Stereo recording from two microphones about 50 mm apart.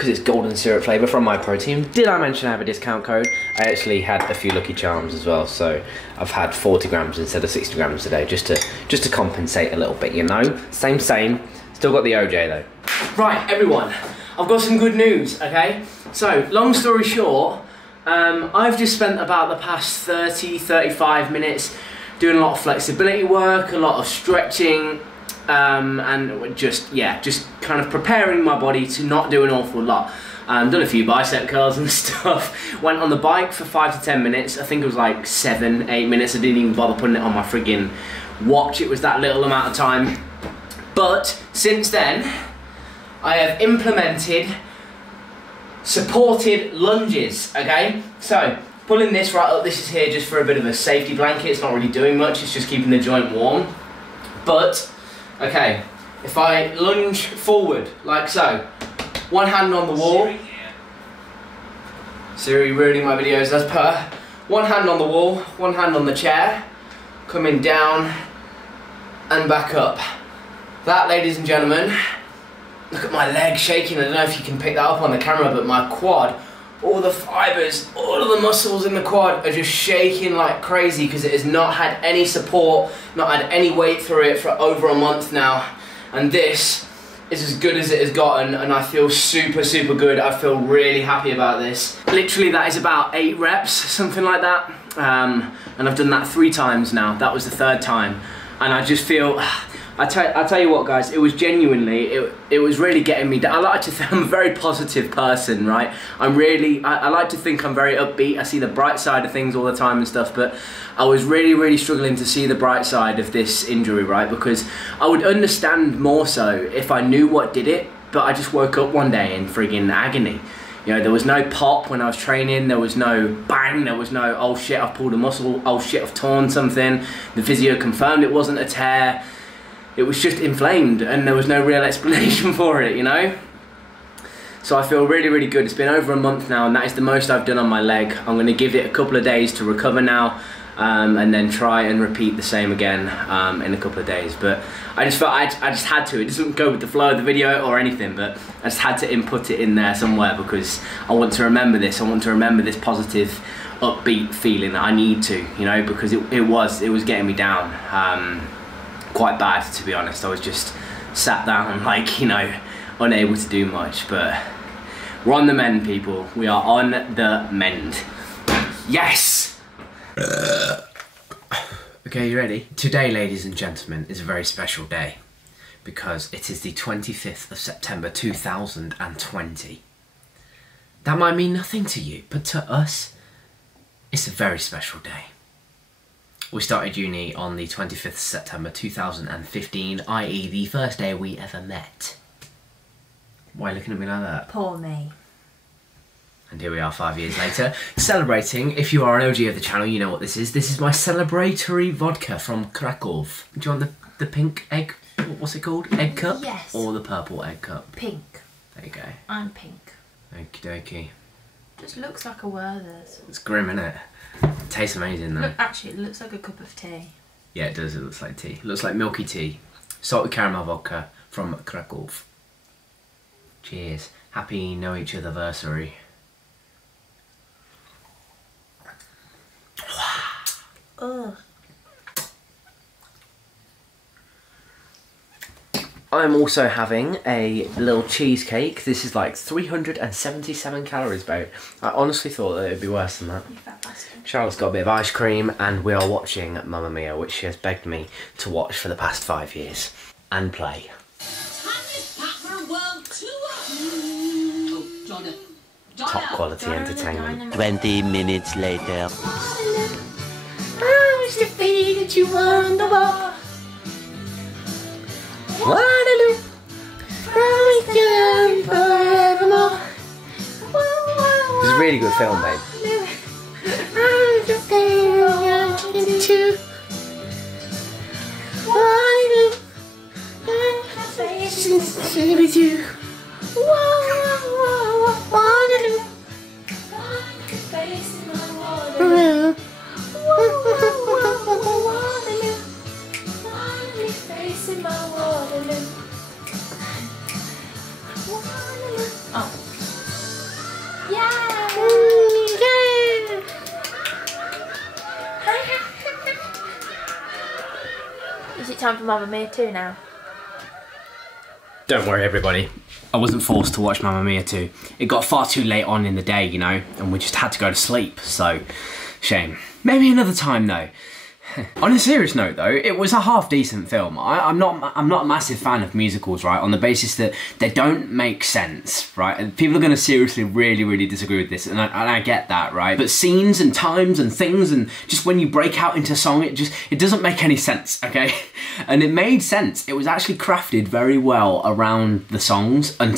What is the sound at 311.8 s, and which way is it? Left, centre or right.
Speech, centre.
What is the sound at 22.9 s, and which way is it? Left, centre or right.
Speech, centre.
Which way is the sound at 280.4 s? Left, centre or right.
Centre.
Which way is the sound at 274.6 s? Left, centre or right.
Centre.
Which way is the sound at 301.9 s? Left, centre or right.
Centre.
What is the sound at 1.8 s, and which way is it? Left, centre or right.
Speech, centre.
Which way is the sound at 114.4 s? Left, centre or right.
Centre.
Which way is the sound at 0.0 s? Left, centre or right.
Centre.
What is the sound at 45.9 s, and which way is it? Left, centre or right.
Speech, centre.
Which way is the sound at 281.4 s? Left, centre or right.
Centre.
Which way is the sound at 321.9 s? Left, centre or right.
Centre.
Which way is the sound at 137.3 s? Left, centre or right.
Centre.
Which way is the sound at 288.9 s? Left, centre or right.
Centre.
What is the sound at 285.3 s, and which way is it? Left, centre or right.
Child singing, centre.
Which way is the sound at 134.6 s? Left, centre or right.
Centre.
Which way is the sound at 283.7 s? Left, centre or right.
Centre.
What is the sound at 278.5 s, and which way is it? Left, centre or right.
Child singing, centre.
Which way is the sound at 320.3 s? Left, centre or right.
Centre.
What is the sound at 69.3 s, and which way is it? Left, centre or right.
A man's voice, centre.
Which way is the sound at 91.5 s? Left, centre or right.
Centre.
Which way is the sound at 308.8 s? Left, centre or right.
Left.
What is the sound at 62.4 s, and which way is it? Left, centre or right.
Speech, centre.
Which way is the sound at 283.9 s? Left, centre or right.
Centre.